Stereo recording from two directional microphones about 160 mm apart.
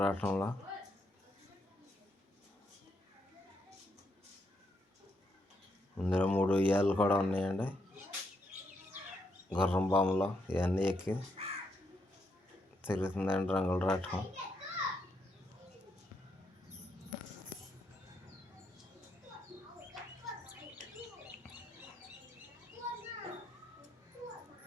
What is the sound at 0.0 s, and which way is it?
Speech, 10° left (ahead or behind).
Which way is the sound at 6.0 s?
10° left (ahead or behind).